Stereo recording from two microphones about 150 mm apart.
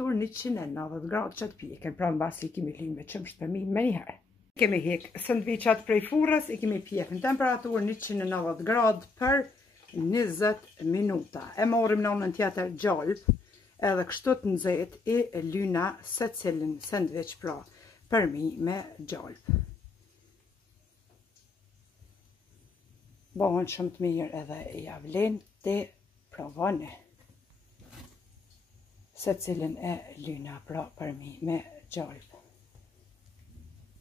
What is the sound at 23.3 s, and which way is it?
Speech, 15° left (ahead or behind).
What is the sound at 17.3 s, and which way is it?
Speech, 15° left (ahead or behind).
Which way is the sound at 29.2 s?
15° left (ahead or behind).